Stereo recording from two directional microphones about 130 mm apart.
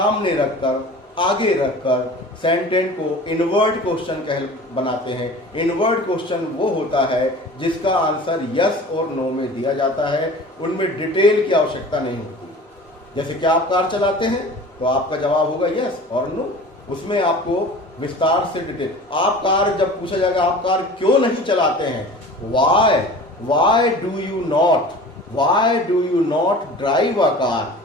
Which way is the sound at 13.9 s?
40° left (ahead or behind).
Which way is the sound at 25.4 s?
35° left (ahead or behind).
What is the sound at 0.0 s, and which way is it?
A man's voice, 40° left (ahead or behind).